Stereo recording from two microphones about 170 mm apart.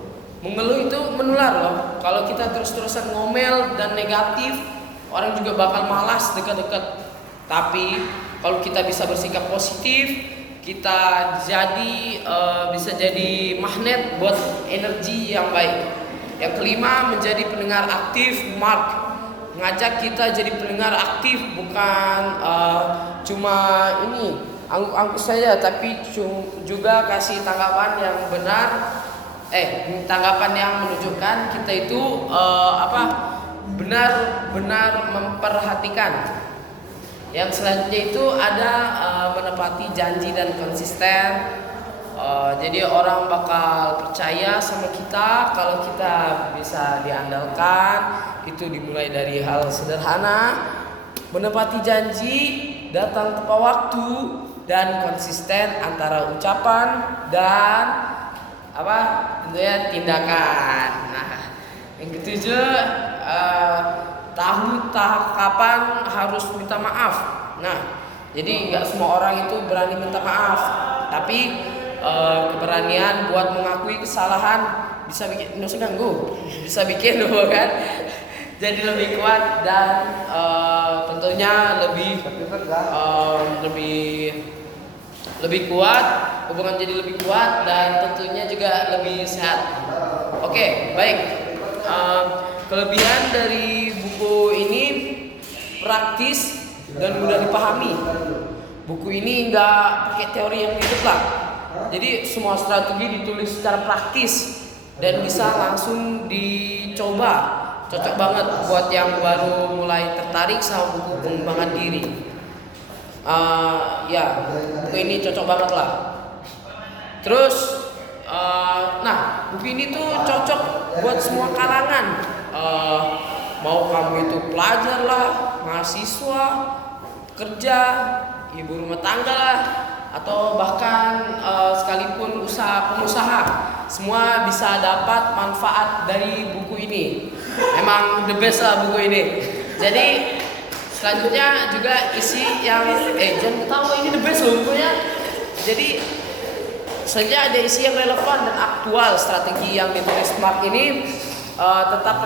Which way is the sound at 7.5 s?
10° left (ahead or behind).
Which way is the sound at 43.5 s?
10° left (ahead or behind).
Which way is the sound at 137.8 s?
10° left (ahead or behind).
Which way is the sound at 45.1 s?
10° left (ahead or behind).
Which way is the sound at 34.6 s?
5° left (ahead or behind).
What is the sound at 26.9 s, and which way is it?
A man's voice, 15° left (ahead or behind).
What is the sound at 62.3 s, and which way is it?
Speech, 5° left (ahead or behind).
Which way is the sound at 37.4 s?
10° left (ahead or behind).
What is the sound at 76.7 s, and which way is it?
Mantra, 10° left (ahead or behind).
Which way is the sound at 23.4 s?
20° left (ahead or behind).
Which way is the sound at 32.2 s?
Centre (ahead or behind).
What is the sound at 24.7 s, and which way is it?
A man's voice, 25° left (ahead or behind).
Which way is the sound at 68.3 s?
15° left (ahead or behind).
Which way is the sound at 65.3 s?
10° left (ahead or behind).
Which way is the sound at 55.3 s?
15° left (ahead or behind).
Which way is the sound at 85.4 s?
5° left (ahead or behind).